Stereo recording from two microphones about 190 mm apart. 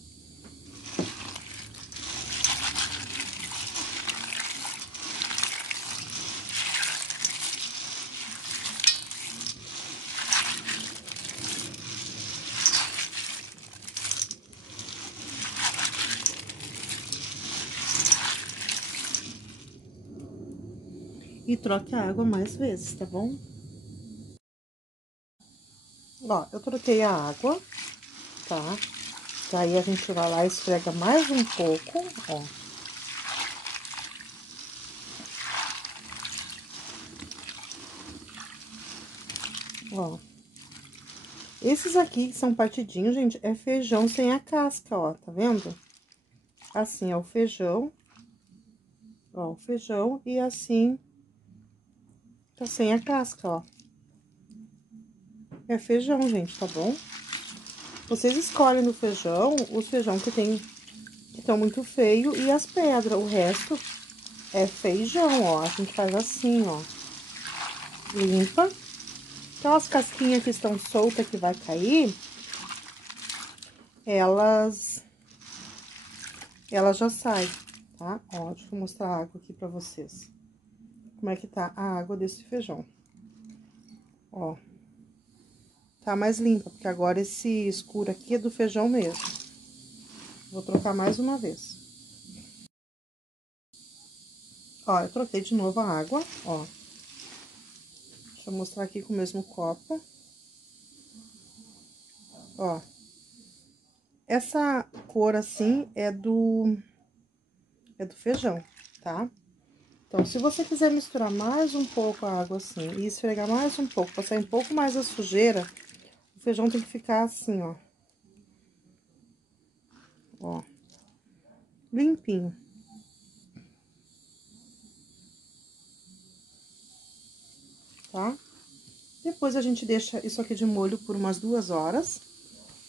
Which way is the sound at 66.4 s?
10° left (ahead or behind).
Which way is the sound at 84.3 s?
10° left (ahead or behind).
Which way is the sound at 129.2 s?
15° left (ahead or behind).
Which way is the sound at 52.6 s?
5° left (ahead or behind).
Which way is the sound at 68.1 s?
10° left (ahead or behind).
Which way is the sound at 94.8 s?
20° left (ahead or behind).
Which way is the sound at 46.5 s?
10° left (ahead or behind).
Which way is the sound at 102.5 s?
Centre (ahead or behind).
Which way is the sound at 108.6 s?
5° left (ahead or behind).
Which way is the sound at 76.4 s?
10° left (ahead or behind).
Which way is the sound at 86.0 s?
Centre (ahead or behind).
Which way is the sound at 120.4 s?
15° left (ahead or behind).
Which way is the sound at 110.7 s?
20° left (ahead or behind).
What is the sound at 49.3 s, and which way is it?
Speech, 15° left (ahead or behind).